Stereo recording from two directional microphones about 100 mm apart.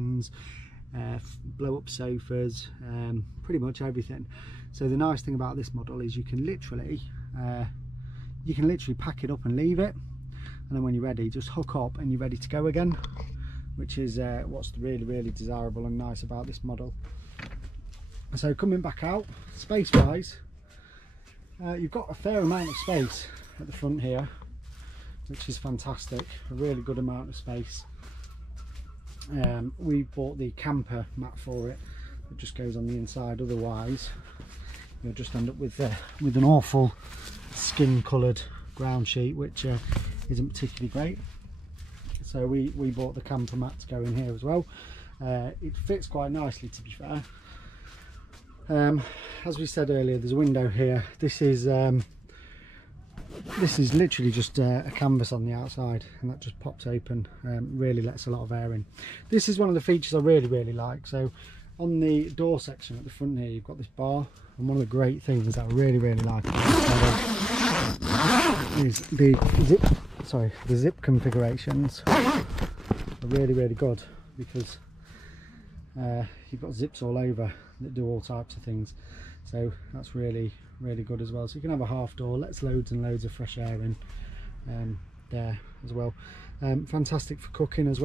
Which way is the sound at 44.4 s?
55° right (ahead or behind).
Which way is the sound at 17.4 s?
10° left (ahead or behind).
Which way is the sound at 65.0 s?
20° left (ahead or behind).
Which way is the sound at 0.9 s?
55° right (ahead or behind).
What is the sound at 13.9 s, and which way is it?
Speech, 20° right (ahead or behind).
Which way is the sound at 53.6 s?
15° left (ahead or behind).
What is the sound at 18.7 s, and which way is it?
Speech, 50° right (ahead or behind).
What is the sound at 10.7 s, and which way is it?
Speech, 40° right (ahead or behind).